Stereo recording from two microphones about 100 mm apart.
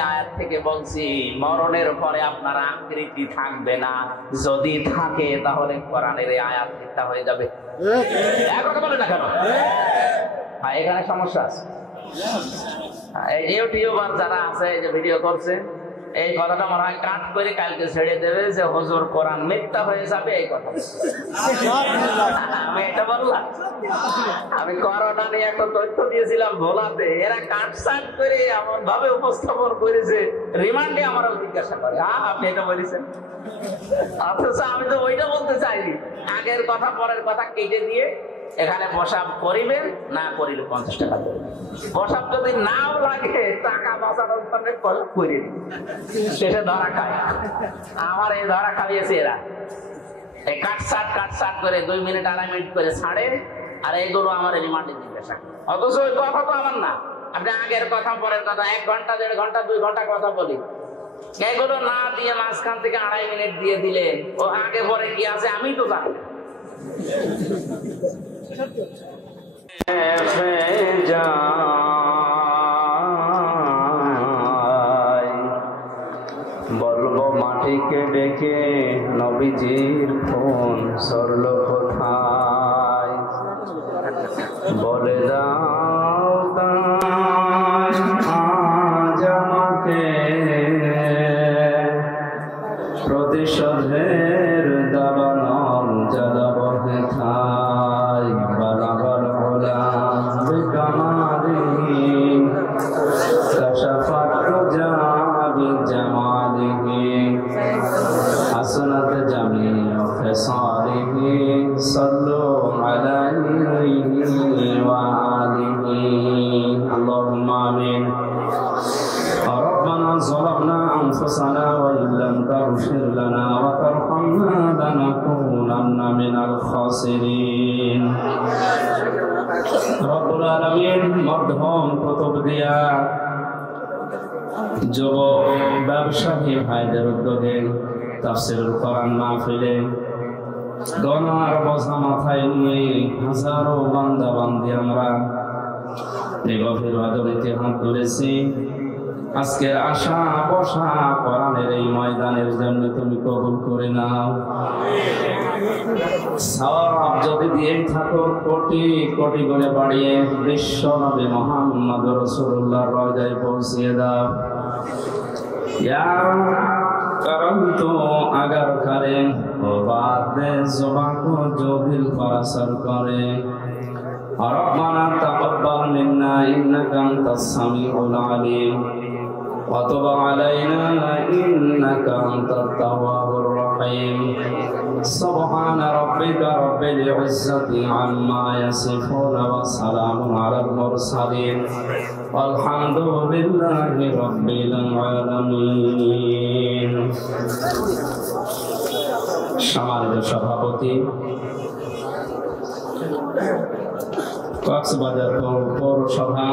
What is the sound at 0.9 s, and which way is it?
A man's voice, 40° left (ahead or behind).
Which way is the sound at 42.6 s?
40° left (ahead or behind).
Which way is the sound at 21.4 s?
5° right (ahead or behind).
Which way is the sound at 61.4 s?
40° left (ahead or behind).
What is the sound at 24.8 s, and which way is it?
A man's voice, 45° left (ahead or behind).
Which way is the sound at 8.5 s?
40° left (ahead or behind).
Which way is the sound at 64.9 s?
40° left (ahead or behind).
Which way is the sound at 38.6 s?
40° left (ahead or behind).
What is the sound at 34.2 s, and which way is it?
A man's voice, 40° left (ahead or behind).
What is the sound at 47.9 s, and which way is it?
A man's voice, 40° left (ahead or behind).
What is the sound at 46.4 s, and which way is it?
A man's voice, 35° left (ahead or behind).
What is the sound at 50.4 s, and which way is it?
A man's voice, 40° left (ahead or behind).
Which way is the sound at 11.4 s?
40° left (ahead or behind).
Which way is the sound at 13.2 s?
35° left (ahead or behind).